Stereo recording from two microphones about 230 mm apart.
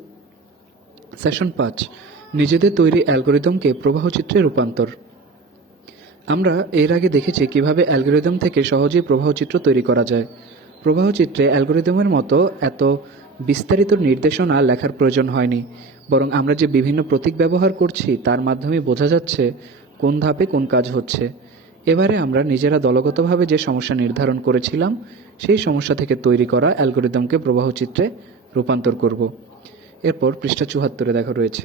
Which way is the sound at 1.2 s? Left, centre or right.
Right.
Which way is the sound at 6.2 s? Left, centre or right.
Right.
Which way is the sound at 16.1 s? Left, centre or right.
Right.